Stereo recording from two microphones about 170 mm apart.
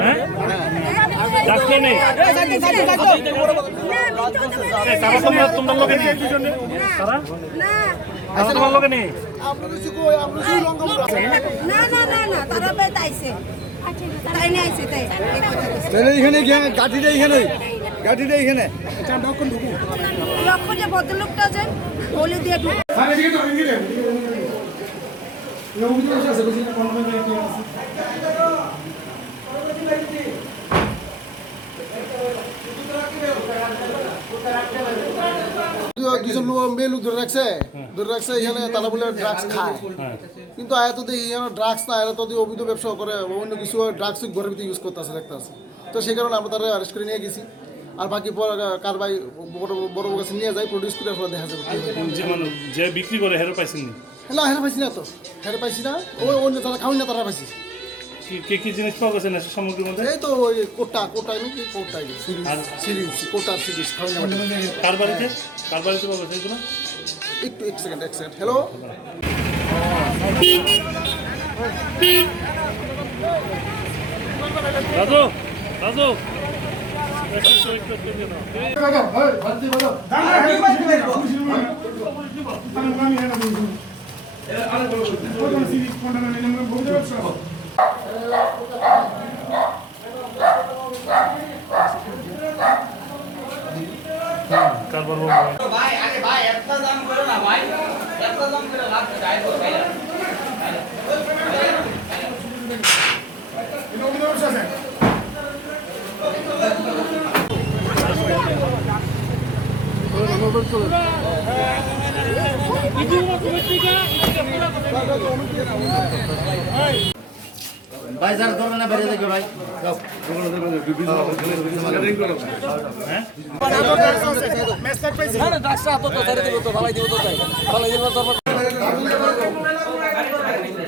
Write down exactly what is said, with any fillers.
তোমার লোকে নেই তোমার লোকে নেই এখানে গাড়িটা এখানে গাড়িটা এখানে লক্ষ্য যে ভদ্রলোকটা আছেন বলে দিয়ে কিছু মেয়ে লোক ধরে রাখছে ধরে রাখছে এখানে তারা বলে ড্রাগস খায় কিন্তু আয় তো দেখি এখানে ড্রাগস না এরা তো অবৈধ ব্যবসা করে অন্য কিছু ড্রাগস ঘরের ভিতরে ইউজ করতে আসে দেখতে আসে তো সেই কারণে আমরা তারা অ্যারেস্ট করে নিয়ে গেছি আর বাকি কারবাই বড় বড় কাছে নিয়ে যাই প্রডিউস করে দেখা যাবে যে বিক্রি করে হেরে পাইছেন না হেরে পাইছি না তো হেরে পাইছি না ওই অন্য তারা খাওয়াই না তারা পাইছি কি কি জিনিস পাওয়া গেছে না সামগ্রীর মধ্যে এই তো ওই কোটা কোটা নাকি কোটা সিরিজ আর সিরিজ কোটা সিরিজ খাওয়াই না কার বাড়িতে কার বাড়িতে পাওয়া গেছে এগুলো একটু এক সেকেন্ড এক সেকেন্ড হ্যালো রাজু রাজু ভাই আরে ভাই একটা দাম করো না ভাই একটা দাম করে লাভ যায় তো ভাই ভাই যারা ধরবে না বেরিয়ে দেখবে ভাই যাও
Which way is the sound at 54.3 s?
5° left (ahead or behind).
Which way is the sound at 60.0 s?
10° left (ahead or behind).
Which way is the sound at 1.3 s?
50° right (ahead or behind).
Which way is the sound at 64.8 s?
45° left (ahead or behind).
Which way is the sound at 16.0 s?
75° right (ahead or behind).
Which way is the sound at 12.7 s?
10° left (ahead or behind).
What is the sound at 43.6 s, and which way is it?
Speech, 10° left (ahead or behind).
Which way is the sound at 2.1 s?
50° left (ahead or behind).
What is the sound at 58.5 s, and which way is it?
Speech, 55° left (ahead or behind).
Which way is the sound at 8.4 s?
20° right (ahead or behind).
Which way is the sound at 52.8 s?
55° left (ahead or behind).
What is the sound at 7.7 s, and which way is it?
Speech, 45° right (ahead or behind).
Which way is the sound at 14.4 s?
10° left (ahead or behind).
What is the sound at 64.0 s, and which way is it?
Speech, 20° left (ahead or behind).